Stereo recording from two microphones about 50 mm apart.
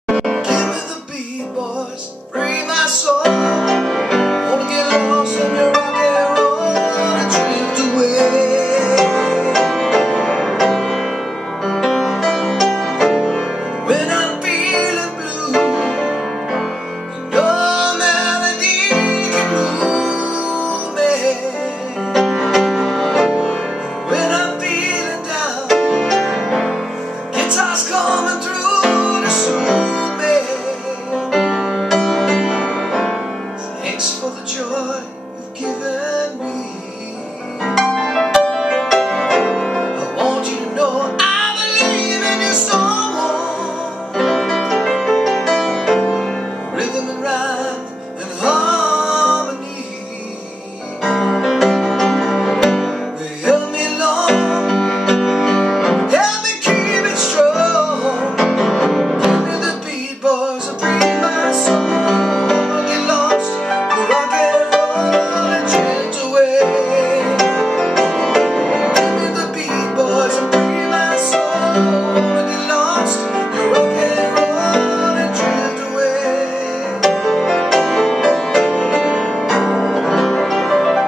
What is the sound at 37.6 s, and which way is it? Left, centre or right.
Music, centre.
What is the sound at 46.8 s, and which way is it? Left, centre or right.
Music, centre.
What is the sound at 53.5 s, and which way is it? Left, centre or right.
Music, centre.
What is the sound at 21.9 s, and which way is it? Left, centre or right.
Music, centre.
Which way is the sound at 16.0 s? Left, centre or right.
Centre.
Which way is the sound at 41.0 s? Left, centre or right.
Centre.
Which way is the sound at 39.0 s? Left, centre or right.
Centre.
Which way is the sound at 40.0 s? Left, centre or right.
Centre.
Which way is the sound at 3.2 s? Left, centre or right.
Centre.